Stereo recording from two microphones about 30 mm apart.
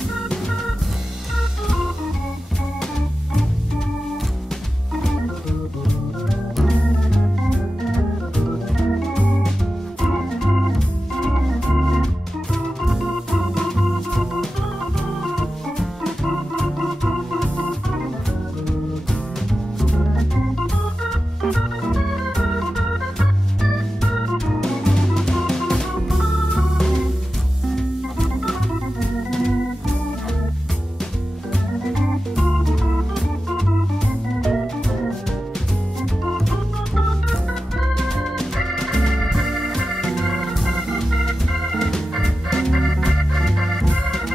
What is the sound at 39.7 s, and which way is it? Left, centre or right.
Organ, centre.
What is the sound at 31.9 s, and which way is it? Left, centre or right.
Organ, centre.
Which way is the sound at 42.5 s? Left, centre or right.
Centre.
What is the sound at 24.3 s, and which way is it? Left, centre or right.
Music, centre.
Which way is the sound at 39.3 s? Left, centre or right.
Centre.